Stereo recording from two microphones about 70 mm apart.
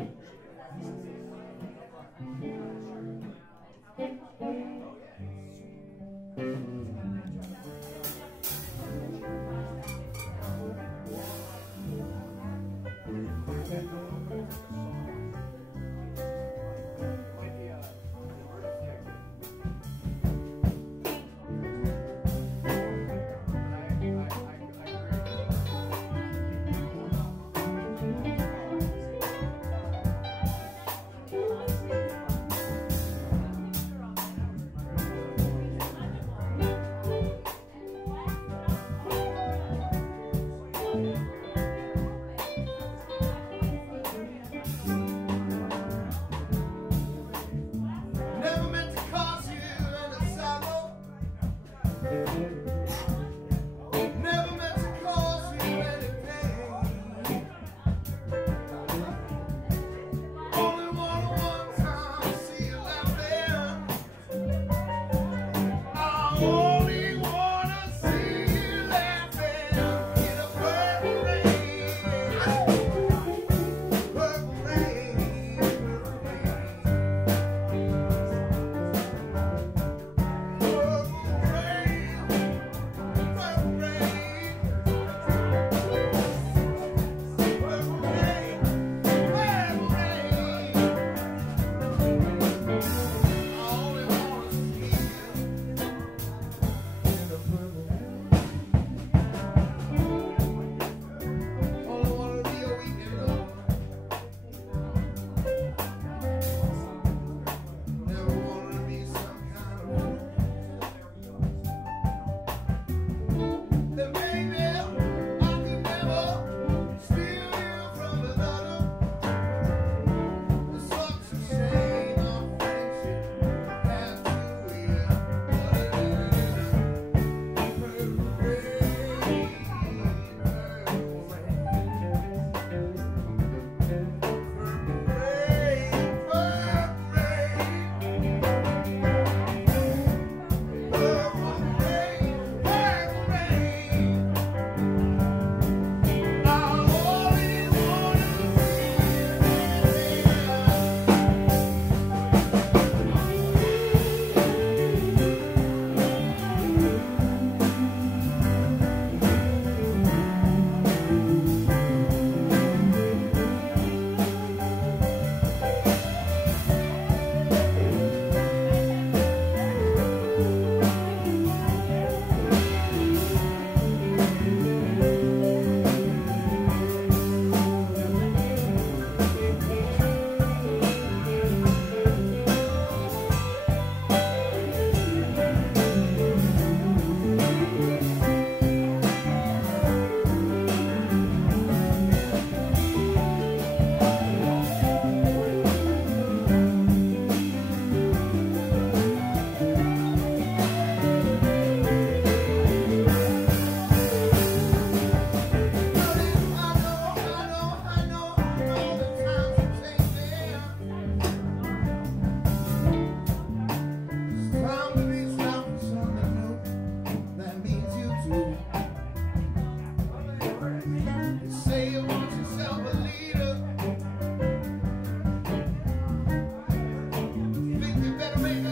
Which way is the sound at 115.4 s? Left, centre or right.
Right.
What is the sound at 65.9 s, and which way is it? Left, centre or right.
Music, right.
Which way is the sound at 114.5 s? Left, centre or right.
Right.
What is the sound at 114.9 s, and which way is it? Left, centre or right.
Music, centre.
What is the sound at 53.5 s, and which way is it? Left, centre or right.
Music, centre.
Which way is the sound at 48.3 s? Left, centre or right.
Right.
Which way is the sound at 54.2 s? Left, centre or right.
Right.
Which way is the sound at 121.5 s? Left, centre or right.
Right.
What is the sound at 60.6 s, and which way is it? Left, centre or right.
Music, right.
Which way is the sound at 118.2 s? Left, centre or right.
Right.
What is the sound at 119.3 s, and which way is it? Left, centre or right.
Music, centre.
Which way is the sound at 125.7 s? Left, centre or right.
Right.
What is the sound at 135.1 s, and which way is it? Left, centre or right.
Music, right.